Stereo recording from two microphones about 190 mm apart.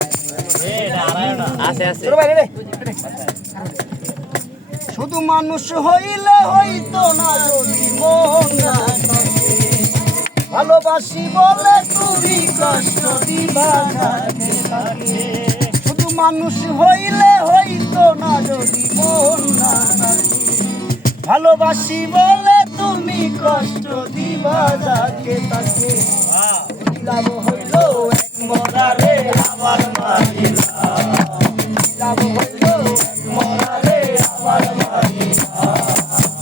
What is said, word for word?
আছে আছে শুধু মানুষ হইলে হইতো না যদি মন না থাকে ভালোবাসি বলে তুমি কষ্ট দিবা থাকে শুধু মানুষ হইলে হইতো না যদি মন না থাকে ভালোবাসি বলে তুমি কষ্ট দিবা যাকে তাকে লাভ হইল এক মরারে আমার মারিলা লাভ হইল এক মরারে আমার মারিলা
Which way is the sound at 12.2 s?
50° left (ahead or behind).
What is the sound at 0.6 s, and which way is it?
Music, 20° right (ahead or behind).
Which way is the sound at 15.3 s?
50° left (ahead or behind).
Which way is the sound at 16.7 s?
10° right (ahead or behind).